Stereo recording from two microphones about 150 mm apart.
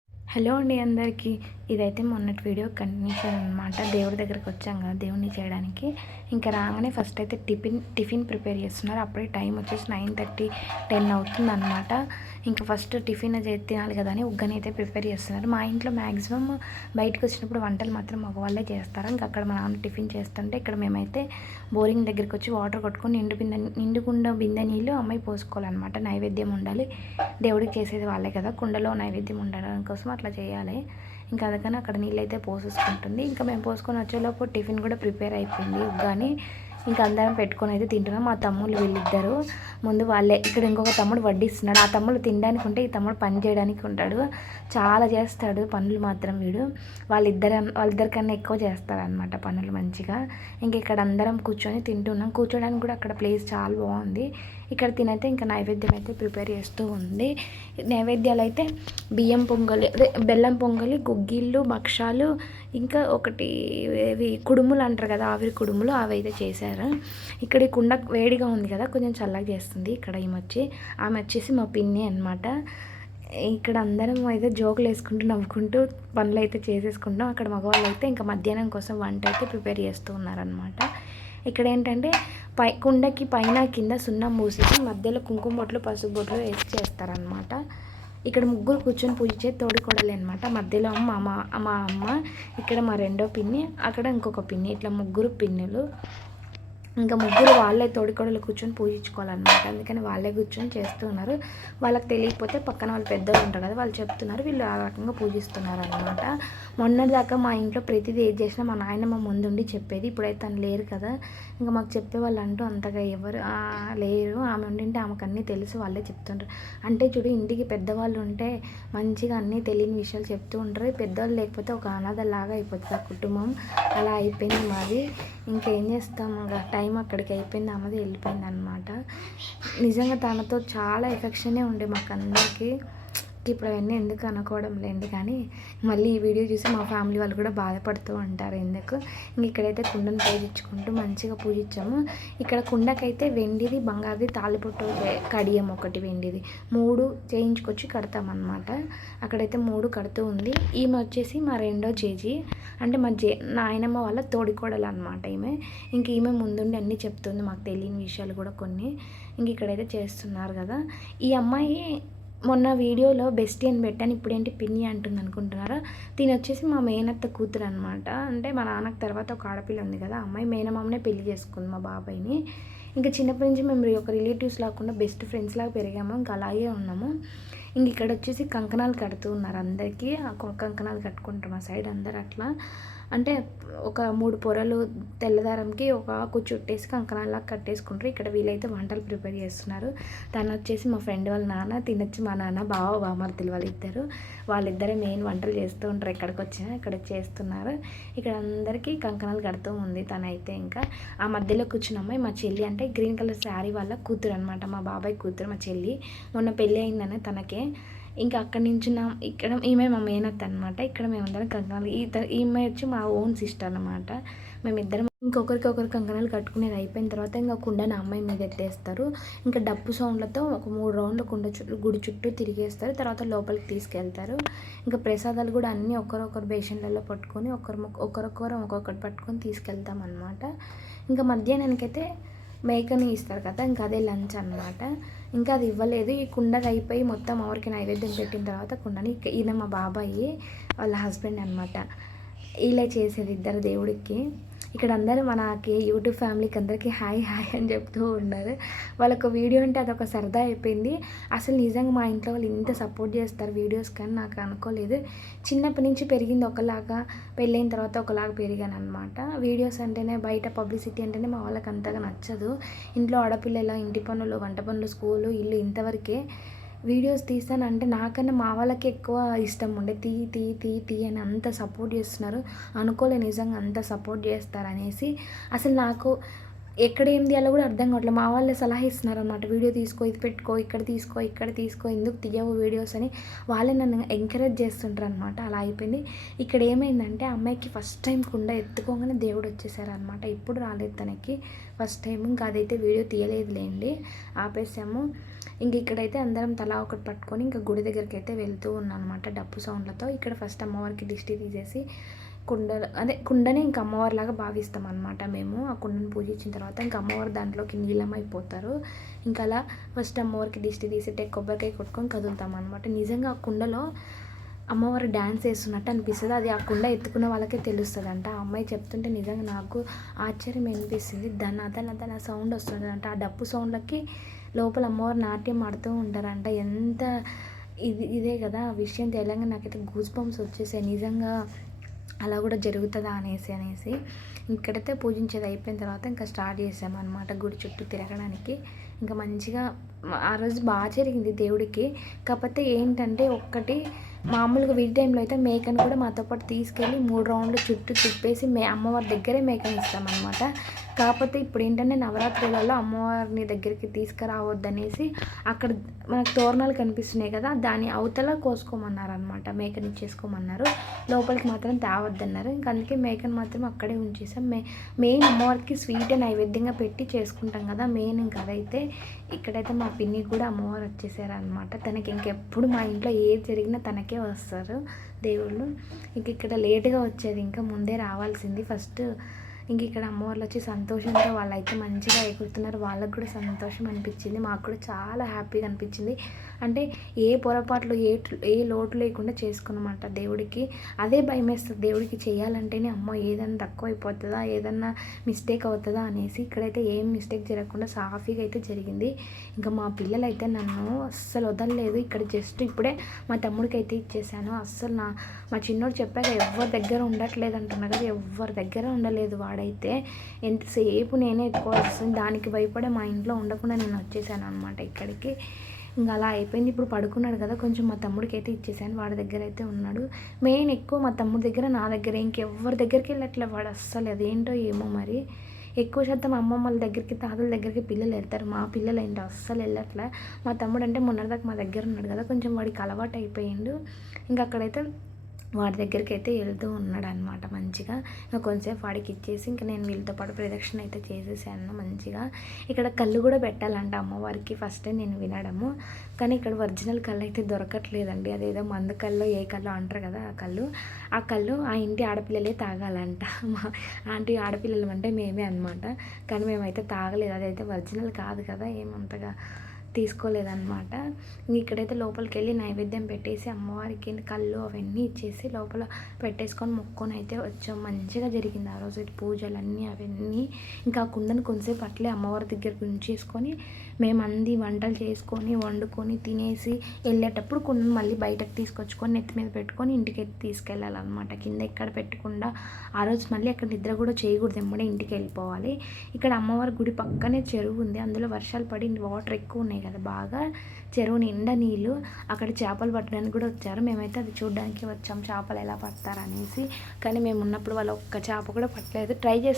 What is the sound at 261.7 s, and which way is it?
A woman's voice, 20° left (ahead or behind).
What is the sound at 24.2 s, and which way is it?
Speech, 15° left (ahead or behind).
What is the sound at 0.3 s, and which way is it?
A woman's voice, 20° left (ahead or behind).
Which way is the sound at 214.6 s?
5° left (ahead or behind).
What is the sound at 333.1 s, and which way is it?
A woman's voice, 20° left (ahead or behind).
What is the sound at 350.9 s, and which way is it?
A woman's voice, 20° left (ahead or behind).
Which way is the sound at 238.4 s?
20° left (ahead or behind).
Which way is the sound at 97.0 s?
5° left (ahead or behind).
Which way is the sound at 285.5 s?
25° left (ahead or behind).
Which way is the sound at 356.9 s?
15° left (ahead or behind).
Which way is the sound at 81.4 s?
15° left (ahead or behind).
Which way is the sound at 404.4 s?
15° left (ahead or behind).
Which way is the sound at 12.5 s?
10° left (ahead or behind).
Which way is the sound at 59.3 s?
25° left (ahead or behind).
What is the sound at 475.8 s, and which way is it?
Speech, 15° left (ahead or behind).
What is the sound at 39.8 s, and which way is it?
Speech, 15° left (ahead or behind).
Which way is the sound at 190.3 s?
10° left (ahead or behind).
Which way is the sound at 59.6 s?
35° left (ahead or behind).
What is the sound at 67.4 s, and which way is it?
A woman's voice, 15° left (ahead or behind).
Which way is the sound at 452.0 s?
10° left (ahead or behind).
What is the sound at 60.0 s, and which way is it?
A woman's voice, 15° left (ahead or behind).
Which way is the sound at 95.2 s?
10° left (ahead or behind).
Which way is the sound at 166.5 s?
10° left (ahead or behind).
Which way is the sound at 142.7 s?
20° left (ahead or behind).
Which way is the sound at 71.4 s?
10° left (ahead or behind).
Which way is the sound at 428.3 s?
15° left (ahead or behind).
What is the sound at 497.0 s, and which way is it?
A woman's voice, centre (ahead or behind).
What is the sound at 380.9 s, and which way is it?
A woman's voice, 20° left (ahead or behind).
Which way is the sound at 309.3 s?
20° left (ahead or behind).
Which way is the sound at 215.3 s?
25° left (ahead or behind).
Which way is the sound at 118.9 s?
20° left (ahead or behind).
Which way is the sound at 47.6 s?
15° left (ahead or behind).